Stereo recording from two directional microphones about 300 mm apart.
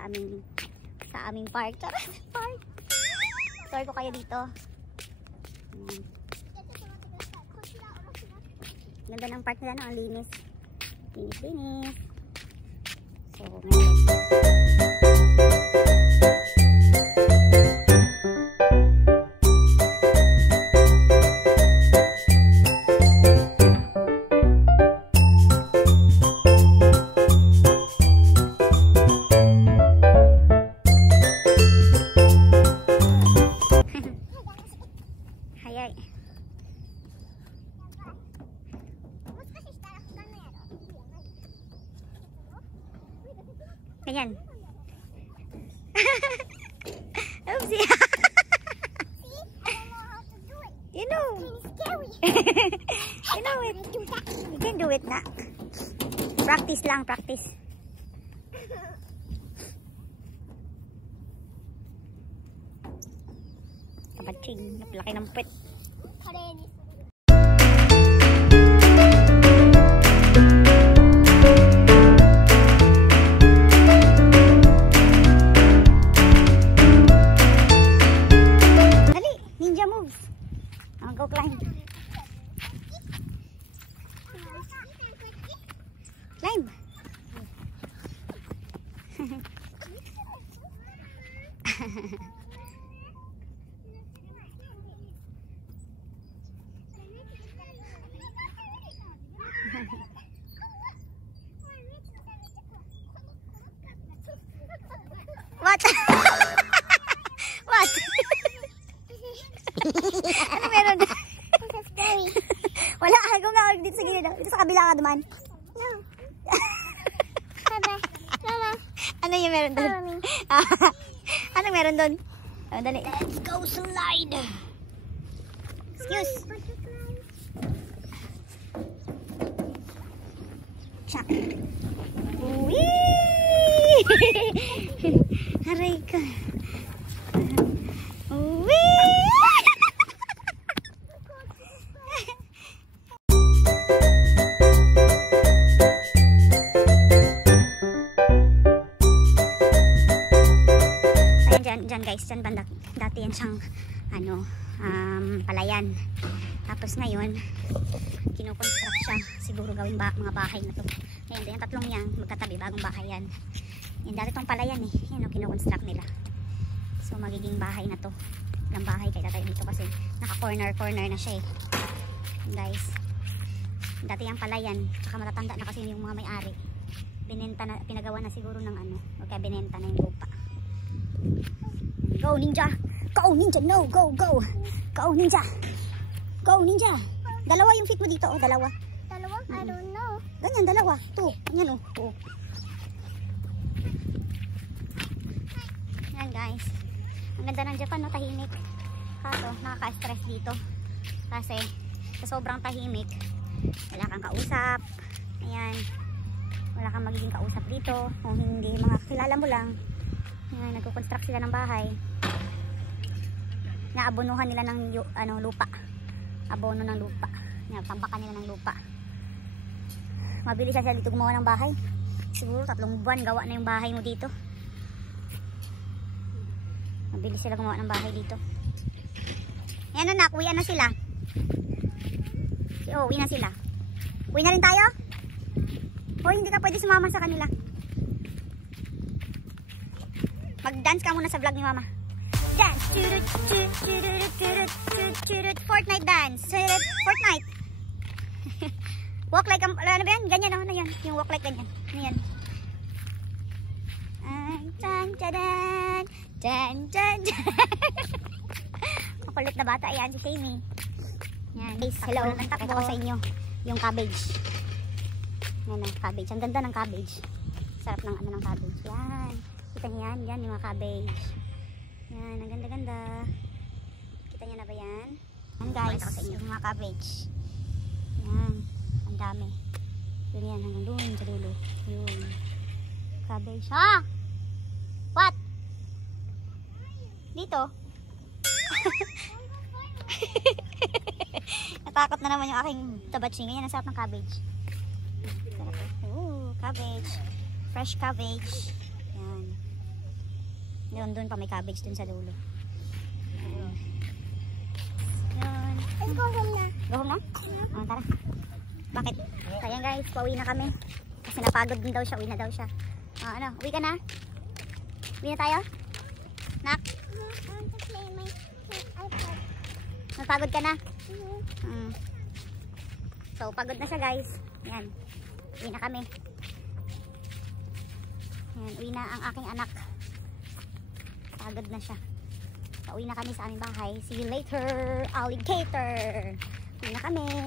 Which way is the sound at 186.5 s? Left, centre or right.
Centre.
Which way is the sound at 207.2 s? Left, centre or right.
Centre.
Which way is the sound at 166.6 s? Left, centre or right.
Centre.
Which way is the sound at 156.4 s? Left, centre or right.
Centre.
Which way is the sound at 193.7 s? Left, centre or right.
Centre.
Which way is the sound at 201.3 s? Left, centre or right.
Centre.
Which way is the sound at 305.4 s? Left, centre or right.
Centre.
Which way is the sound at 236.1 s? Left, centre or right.
Centre.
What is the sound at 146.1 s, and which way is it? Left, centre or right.
Jingle, right.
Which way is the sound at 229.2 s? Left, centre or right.
Right.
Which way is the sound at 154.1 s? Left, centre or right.
Centre.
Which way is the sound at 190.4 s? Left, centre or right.
Centre.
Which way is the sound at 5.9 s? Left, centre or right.
Centre.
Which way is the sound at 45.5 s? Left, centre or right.
Centre.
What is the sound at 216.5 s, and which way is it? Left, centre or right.
Speech, right.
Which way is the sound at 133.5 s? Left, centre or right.
Centre.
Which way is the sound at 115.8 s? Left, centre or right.
Centre.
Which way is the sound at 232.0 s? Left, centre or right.
Centre.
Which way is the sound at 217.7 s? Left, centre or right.
Centre.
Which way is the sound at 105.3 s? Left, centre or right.
Centre.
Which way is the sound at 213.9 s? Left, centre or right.
Centre.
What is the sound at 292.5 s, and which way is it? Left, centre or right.
Speech, centre.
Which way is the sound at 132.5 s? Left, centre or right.
Centre.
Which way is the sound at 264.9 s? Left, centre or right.
Centre.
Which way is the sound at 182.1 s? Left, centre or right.
Centre.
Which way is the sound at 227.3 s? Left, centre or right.
Centre.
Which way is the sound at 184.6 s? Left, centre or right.
Centre.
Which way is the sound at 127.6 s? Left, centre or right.
Centre.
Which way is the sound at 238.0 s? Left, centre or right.
Centre.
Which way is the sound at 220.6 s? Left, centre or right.
Centre.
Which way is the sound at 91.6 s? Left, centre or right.
Centre.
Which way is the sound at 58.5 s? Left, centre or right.
Left.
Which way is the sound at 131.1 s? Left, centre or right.
Centre.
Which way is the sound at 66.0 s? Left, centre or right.
Centre.